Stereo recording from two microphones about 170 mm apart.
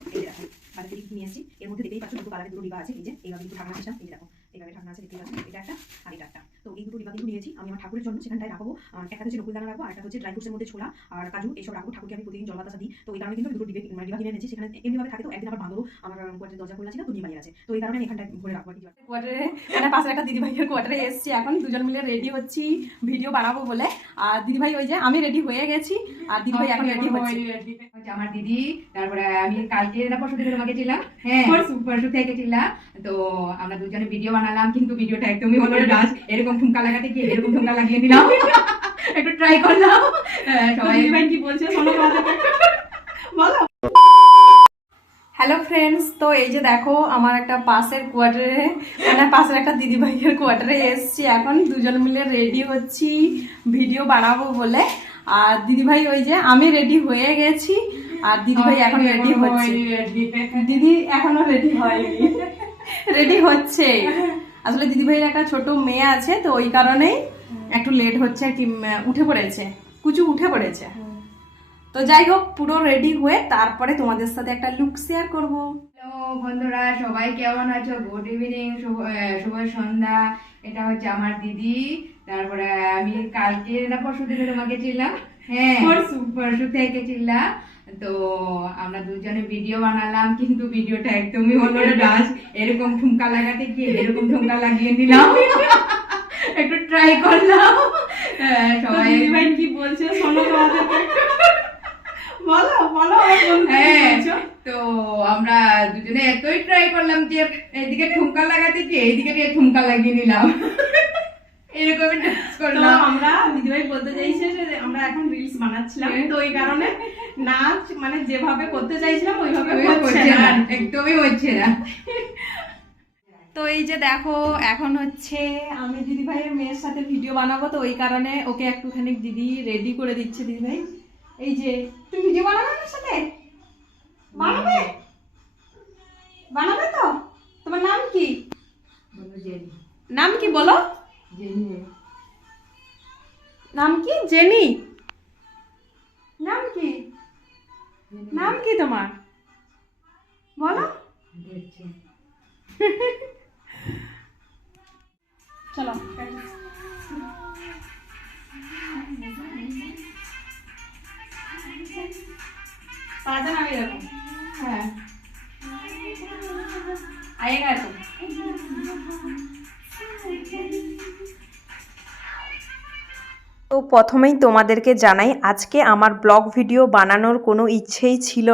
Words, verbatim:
এই যে দেখো বাজার থেকে নিয়ে আসছি। এর মধ্যে দেখতেই পাচ্ছ দুটো কালারের দুটো ডিবা আছে। এই যে এইভাবে কিন্তু ঢাকনা সিস্টেম, এই যে দেখো এইভাবে ঢাকনা আছে, দেখতেই পাচ্ছ এটা একটা আর এটা একটা। তো এই দুটো ডিবা কিন্তু নিয়েছি আমি আমার ঠাকুরের জন্য। সেখানটায় রাখবো একটা হচ্ছে নকুলদানা রাখবো, আর একটা হচ্ছে ড্রাই ফ্রুটসের মধ্যে ছোলা আর কাজু এইসব রাখবো। ঠাকুরকে আমি প্রতিদিন জল বাতাসা দিই, তো এই কারণে কিন্তু দুটো ডিবা ডিবা কিনে এনেছি। সেখানে এমনিভাবে থাকে, তো একদিন আমার বাঁধবো, আমার কোয়ার্টারের দরজা খোলা ছিল তো নিয়ে আছে, তো এই কারণে আমি এখানটায় ভরে রাখবো। কোয়ার্টারে মানে পাশের একটা দিদিভাইয়ের কোয়ার্টারে এসেছি, এখন দুজন মিলে রেডি হচ্ছি ভিডিও বানাবো বলে। আর দিদিভাই ওই যে আমি রেডি হয়ে গেছি, আর দিদিভাই এখন রেডি হচ্ছে। আমার দিদি, তারপরে আমি কালকে না পরশু থেকে তোমাকে ছিলাম, হ্যাঁ পরশু থেকে ছিলাম, তো আমরা দুজনে ভিডিও বানালাম, কিন্তু ভিডিওটা একদমই হলো না। এরকম ঠুমকা লাগাতে গিয়ে এরকম ঠুমকা লাগিয়ে দিলাম, একটু ট্রাই করলাম। সবাই কি বলছে শোনো বলো। হ্যালো ফ্রেন্ডস, তো এই যে দেখো আমার একটা পাশের কোয়ার্টারে মানে পাশের একটা দিদিভাইয়ের কোয়ার্টারে এসেছি, এখন দুজন মিলে রেডি হচ্ছি ভিডিও বানাবো বলে। আর দিদিভাই ওই যে আমি রেডি হয়ে গেছি, আর দিদিভাই এখন রেডি হচ্ছে। দিদি এখনো রেডি হয়নি, রেডি হচ্ছে। আসলে দিদিভাইয়ের একটা ছোট মেয়ে আছে, তো ওই কারণেই একটু লেট হচ্ছে আর কি। উঠে পড়েছে, কুচু উঠে পড়েছে। তো যাই হোক, পুরো রেডি হয়ে তারপরে তোমাদের সাথে একটা লুক শেয়ার করবো। হ্যালো বন্ধুরা, সবাই কেমন আছো? গুড ইভিনিং, শুভ সন্ধ্যা। এটা হচ্ছে আমার দিদি, তারপরে আমি কালকে না পরশু থেকে তোমাকে ছিলাম, হ্যাঁ পরশু থেকে ছিলাম, তো আমরা দুজনে ভিডিও বানালাম, কিন্তু ভিডিওটা একদমই হলো না। এরকম ঠুমকা লাগাতে গিয়ে এরকম ঠুমকা লাগিয়ে দিলাম, একটু ট্রাই করলাম। সবাই কি বলছে শোনো বলো বলো। হ্যাঁ, তো আমরা দুজনে এতই ট্রাই করলাম যে এইদিকে ঠুমকা লাগাতে গিয়ে এইদিকে ঠুমকা লাগিয়ে নিলাম, এরকম করলাম। আমরা দিদিভাই বলতে চাইছে যে আমরা এখন রিলস বানাচ্ছিলাম, তো ওই কারণে নাচ মানে যেভাবে করতে চাইছিলাম ওইভাবে হচ্ছে না, একদমই হচ্ছে না। তো এই যে দেখো এখন হচ্ছে আমি দিদিভাইয়ের মেয়ের সাথে ভিডিও বানাবো, তো ওই কারণে ওকে একটুখানি দিদি রেডি করে দিচ্ছে। দিদিভাই এই যে তুমি ভিডিও বানাবে আমার সাথে, বানাবে বানাবে তো? তোমার নাম কি? নাম কি বলো? নাম কি? জেনি। নাম কি? নাম কি তোমার বলো? চলো पाजा ना भी रखो, हाँ आएगा तो। তো প্রথমেই তোমাদেরকে জানাই আজকে আমার ব্লগ ভিডিও বানানোর কোনো ইচ্ছেই ছিল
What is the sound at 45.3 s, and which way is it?
A woman's voice, 15° right (ahead or behind).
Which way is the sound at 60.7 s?
20° right (ahead or behind).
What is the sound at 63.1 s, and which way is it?
A woman's voice, 15° right (ahead or behind).